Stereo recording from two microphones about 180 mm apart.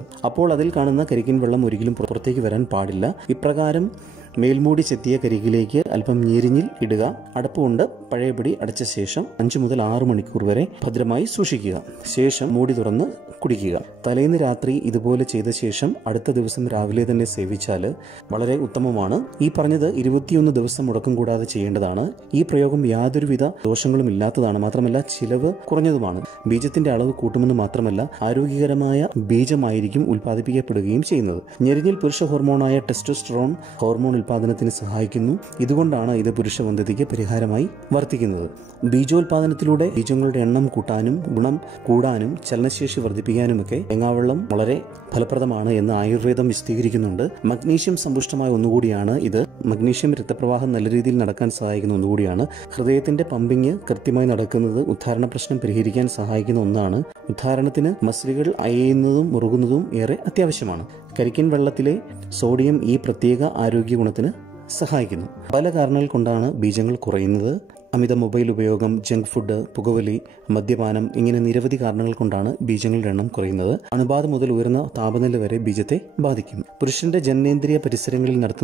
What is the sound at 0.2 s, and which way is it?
Speech, 35° right (ahead or behind).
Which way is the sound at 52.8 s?
35° right (ahead or behind).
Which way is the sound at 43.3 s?
35° right (ahead or behind).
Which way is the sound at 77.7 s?
65° right (ahead or behind).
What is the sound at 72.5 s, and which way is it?
A man's voice, 65° right (ahead or behind).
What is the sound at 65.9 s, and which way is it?
A man's voice, 45° right (ahead or behind).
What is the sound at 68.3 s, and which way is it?
A man's voice, 35° right (ahead or behind).